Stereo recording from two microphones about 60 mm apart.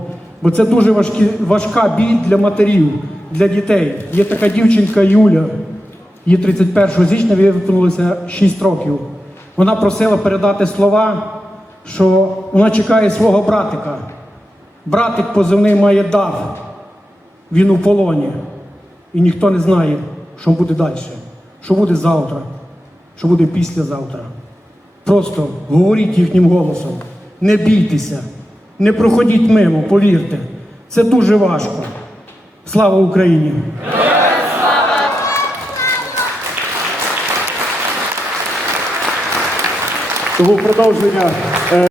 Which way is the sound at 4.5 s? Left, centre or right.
Centre.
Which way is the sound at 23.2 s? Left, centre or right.
Centre.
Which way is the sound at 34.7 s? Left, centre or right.
Centre.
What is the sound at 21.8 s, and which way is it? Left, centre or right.
A man's voice, centre.